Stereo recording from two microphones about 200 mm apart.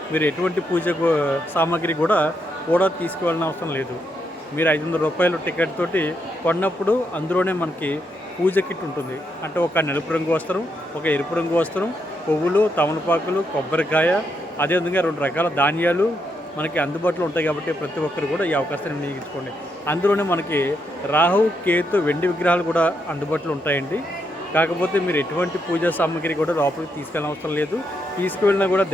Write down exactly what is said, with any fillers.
మీరు ఎటువంటి పూజ సామాగ్రి కూడా కూడా తీసుకువెళ్ళిన అవసరం లేదు. మీరు ఐదు వందల రూపాయలు టికెట్ తోటి కొన్నప్పుడు అందులోనే మనకి పూజ కిట్ ఉంటుంది. అంటే ఒక నలుపు రంగు వస్త్రం, ఒక ఎరుపు రంగు వస్త్రం, పువ్వులు, తమలపాకులు, కొబ్బరికాయ, అదేవిధంగా రెండు రకాల ధాన్యాలు మనకి అందుబాటులో ఉంటాయి. కాబట్టి ప్రతి ఒక్కరు కూడా ఈ అవకాశాన్ని వినియోగించుకోండి. అందులోనే మనకి రాహు, కేతు, వెండి విగ్రహాలు కూడా అందుబాటులో ఉంటాయండి. కాకపోతే మీరు ఎటువంటి పూజా సామాగ్రి కూడా లోపలికి తీసుకెళ్ళిన అవసరం లేదు. తీసుకువెళ్ళినా కూడా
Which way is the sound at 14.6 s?
10° left (ahead or behind).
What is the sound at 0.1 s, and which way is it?
Speech, 10° left (ahead or behind).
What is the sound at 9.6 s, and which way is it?
Speech, 10° left (ahead or behind).